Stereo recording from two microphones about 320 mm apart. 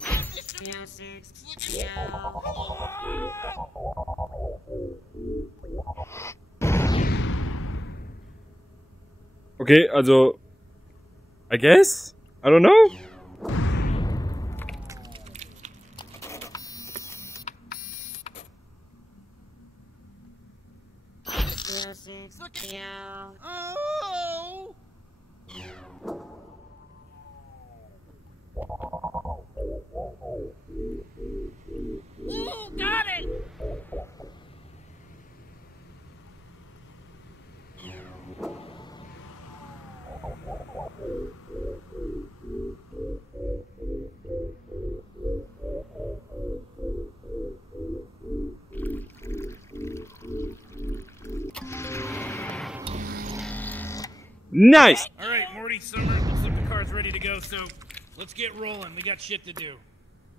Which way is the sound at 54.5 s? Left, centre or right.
Centre.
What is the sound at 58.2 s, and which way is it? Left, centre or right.
Speech, right.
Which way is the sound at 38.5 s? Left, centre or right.
Centre.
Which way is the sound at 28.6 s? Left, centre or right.
Centre.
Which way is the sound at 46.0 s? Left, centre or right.
Centre.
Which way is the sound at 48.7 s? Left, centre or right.
Centre.